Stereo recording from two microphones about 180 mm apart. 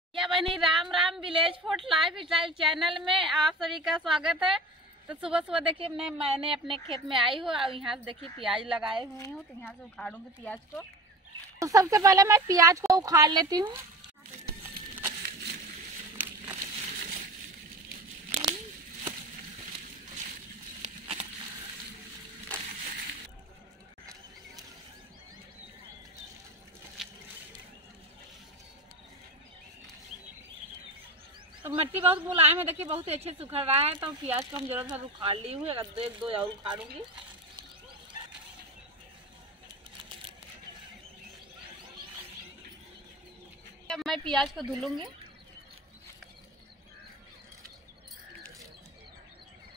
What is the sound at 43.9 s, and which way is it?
A woman's voice, centre (ahead or behind).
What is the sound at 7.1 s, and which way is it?
A woman's voice, centre (ahead or behind).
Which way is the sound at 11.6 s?
20° right (ahead or behind).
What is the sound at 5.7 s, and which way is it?
Speech, 30° right (ahead or behind).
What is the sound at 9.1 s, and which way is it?
Speech, 15° left (ahead or behind).